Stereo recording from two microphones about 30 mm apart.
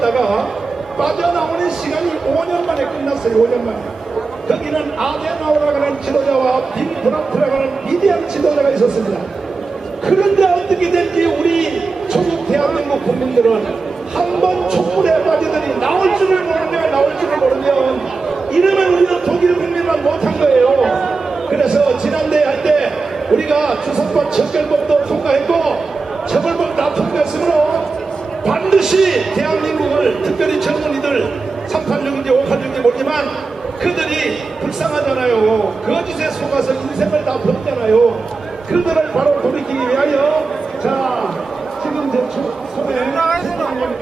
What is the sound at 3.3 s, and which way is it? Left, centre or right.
Speech, centre.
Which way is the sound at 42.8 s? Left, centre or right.
Centre.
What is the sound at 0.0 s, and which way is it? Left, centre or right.
A man's voice, centre.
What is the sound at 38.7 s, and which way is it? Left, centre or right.
A man's voice, right.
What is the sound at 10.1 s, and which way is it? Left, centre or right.
A man's voice, centre.